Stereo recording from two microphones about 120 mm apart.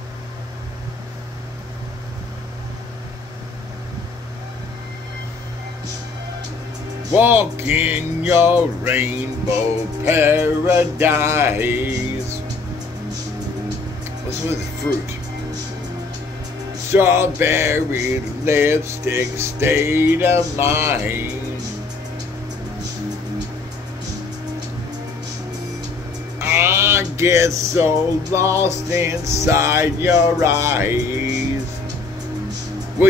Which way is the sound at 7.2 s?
15° right (ahead or behind).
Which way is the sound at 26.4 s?
20° right (ahead or behind).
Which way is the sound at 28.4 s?
25° right (ahead or behind).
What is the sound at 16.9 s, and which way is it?
Music, 20° right (ahead or behind).